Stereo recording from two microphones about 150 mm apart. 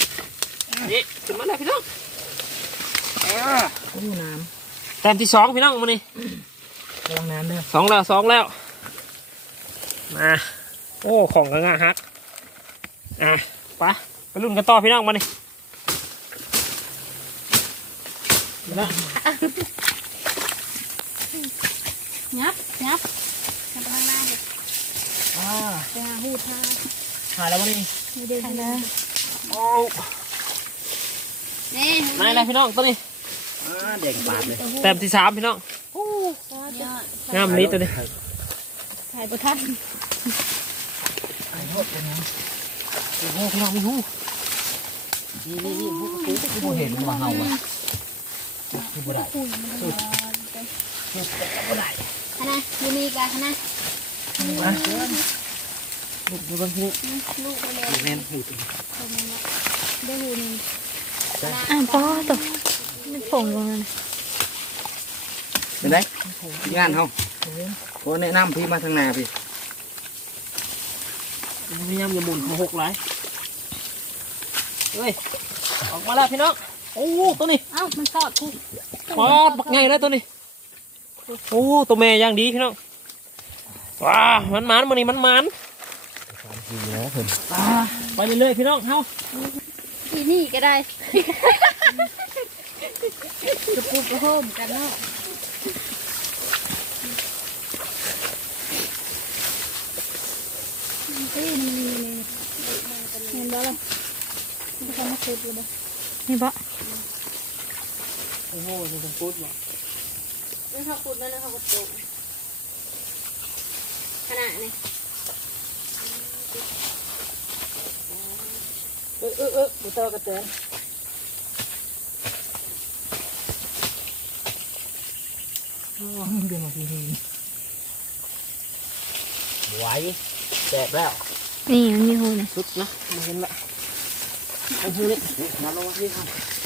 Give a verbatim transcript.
นี่ขึ้นมาแล้วพี่น้องอู้น้ำแต้มที่สองพี่น้องมานี่ลองน้ำเด้อสองแล้วสองแล้วมาโอ้ของกระงาฮักอ่ะไปไปรุ่นกันต่อพี่น้องมานี่นะงับงับงับไปข้างหน้าเลยอ่าไปหาหูท่าหาแล้วมานี่ไม่ได้เลยโอ้นี่นายอะไรพี่น้องตัวนี้เด็กบาดเลยแต้มที่สามพี่น้องโอ้งามนี้ตัวนี้ถ่ายประทับถ่ายโทษเลยนะโอ้โหพี่น้องมีหูนี่นี่นี่หูหูหูเห็นมาเห่าอ่ะหูบุได้หูบุได้ขนาดยูมีกันขนาดลูกดูบ้างพี่ลูกไปเลยแม่หูตัวได้หูนึงอ่ะป้อตัวไม่ผงเลยเป็นไงงานเขาคนแนะนำพี่มาทางนาพี่พี่ยำอย่าหมุนหัวหกไหลเฮ้ยออกมาแล้วพี่น้องโอ้ตัวนี้เอ้ามันสอดกูปอดบักไงแล้วตัวนี้โอ้ตัวแม่ย่างดีพี่น้องว้ามันมันมันนี่มันมันไปเรื่อยๆพี่น้องเฮาที่นี่ก็ได้จะปูกระโฮมกันเนาะนี่นี่เห็นบ่ล่ะไม่ทำมาคุดเลยนี่บ่โอ้โหนี่ต้องคุดบ่นี่เขาคุดแล้วนะเขาก็ตกขนาดนี้เออเออเออบุตรกระเตือนเดินมาทีนี้ไหวแตกแล้วนี่มันมีหูนะสุดนะมาเห็นละเอาหูนี่น้ำลงมาที่ครับ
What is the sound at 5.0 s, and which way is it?
Speech, 25° left (ahead or behind).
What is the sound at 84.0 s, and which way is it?
Speech, 10° left (ahead or behind).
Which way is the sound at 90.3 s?
65° right (ahead or behind).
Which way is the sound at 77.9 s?
45° right (ahead or behind).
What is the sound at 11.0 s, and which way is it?
Speech, 75° left (ahead or behind).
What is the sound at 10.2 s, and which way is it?
Speech, 15° right (ahead or behind).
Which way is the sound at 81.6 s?
15° right (ahead or behind).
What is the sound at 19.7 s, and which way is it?
Walk, centre (ahead or behind).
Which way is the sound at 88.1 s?
60° right (ahead or behind).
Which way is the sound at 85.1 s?
25° left (ahead or behind).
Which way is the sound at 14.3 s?
15° left (ahead or behind).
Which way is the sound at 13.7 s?
30° left (ahead or behind).